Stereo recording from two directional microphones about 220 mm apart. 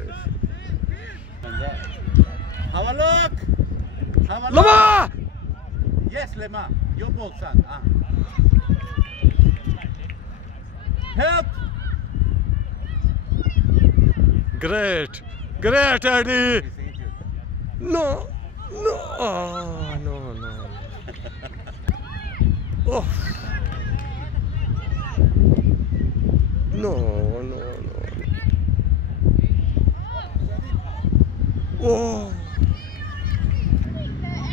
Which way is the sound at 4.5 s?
5° right (ahead or behind).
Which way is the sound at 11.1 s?
60° right (ahead or behind).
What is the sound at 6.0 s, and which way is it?
Speech, 60° right (ahead or behind).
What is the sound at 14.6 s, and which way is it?
Speech, 5° right (ahead or behind).